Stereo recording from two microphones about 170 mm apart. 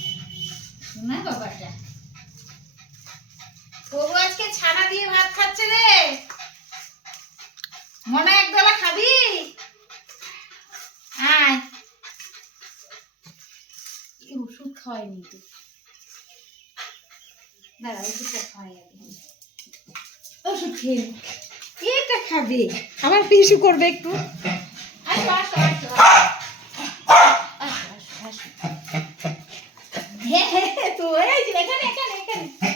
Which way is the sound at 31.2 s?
Centre (ahead or behind).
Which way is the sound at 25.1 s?
Centre (ahead or behind).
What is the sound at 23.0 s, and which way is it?
A woman's voice, 65° left (ahead or behind).